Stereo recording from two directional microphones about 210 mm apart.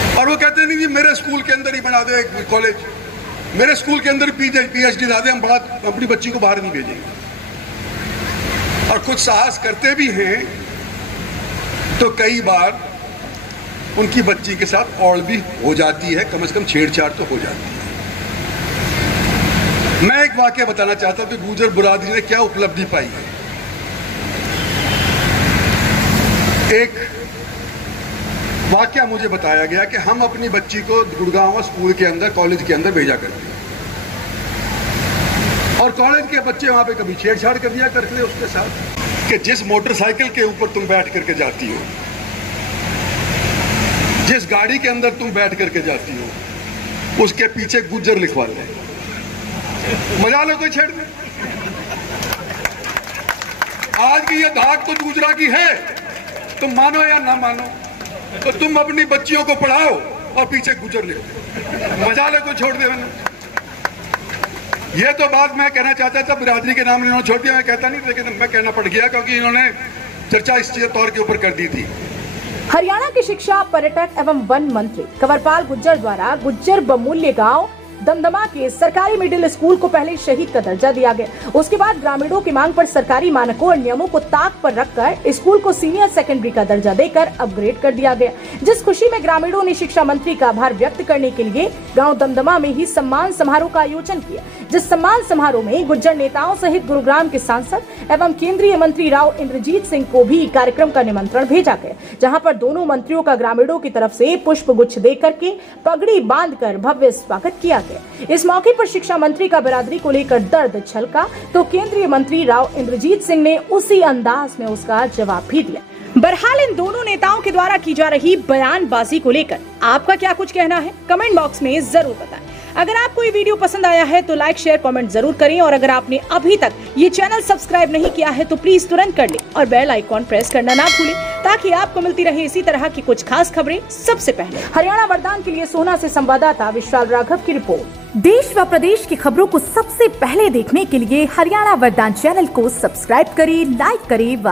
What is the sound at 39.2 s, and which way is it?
Speech, 45° right (ahead or behind).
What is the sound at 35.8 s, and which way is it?
Speech, 50° right (ahead or behind).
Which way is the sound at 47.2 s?
50° right (ahead or behind).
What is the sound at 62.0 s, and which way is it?
A man's voice, 50° right (ahead or behind).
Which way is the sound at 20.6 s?
50° right (ahead or behind).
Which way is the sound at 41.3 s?
45° right (ahead or behind).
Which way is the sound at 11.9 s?
50° right (ahead or behind).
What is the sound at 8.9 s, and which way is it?
Speech, 50° right (ahead or behind).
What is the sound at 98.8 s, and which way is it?
A woman's voice, 5° right (ahead or behind).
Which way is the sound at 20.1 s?
50° right (ahead or behind).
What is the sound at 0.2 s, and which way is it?
Speech, 50° right (ahead or behind).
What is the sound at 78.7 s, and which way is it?
Speech, 10° right (ahead or behind).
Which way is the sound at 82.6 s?
10° right (ahead or behind).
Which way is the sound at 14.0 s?
50° right (ahead or behind).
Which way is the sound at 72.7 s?
15° right (ahead or behind).